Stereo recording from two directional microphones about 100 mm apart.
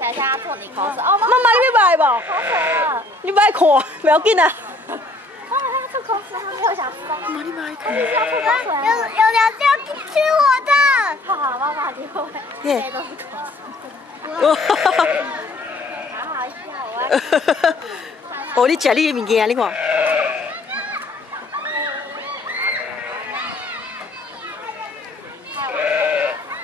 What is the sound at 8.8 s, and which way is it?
Children playing, 10° right (ahead or behind).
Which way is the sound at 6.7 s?
40° right (ahead or behind).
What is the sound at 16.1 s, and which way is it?
Chatter, 25° right (ahead or behind).